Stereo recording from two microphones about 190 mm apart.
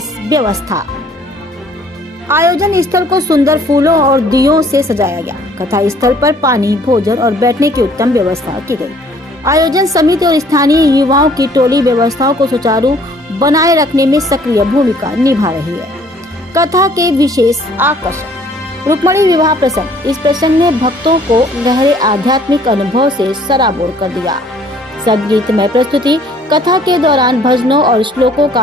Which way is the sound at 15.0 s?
15° right (ahead or behind).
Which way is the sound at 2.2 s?
15° right (ahead or behind).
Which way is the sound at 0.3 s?
20° right (ahead or behind).